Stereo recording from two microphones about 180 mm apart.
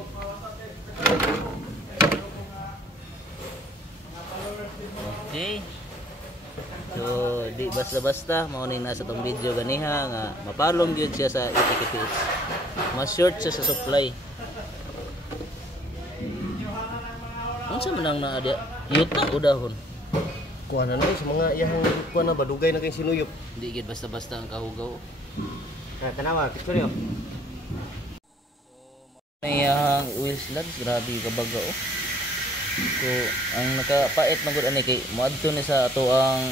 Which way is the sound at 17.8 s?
30° left (ahead or behind).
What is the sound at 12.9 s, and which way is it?
Speech, 20° left (ahead or behind).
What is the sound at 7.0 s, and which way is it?
Speech, 10° left (ahead or behind).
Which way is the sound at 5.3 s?
Centre (ahead or behind).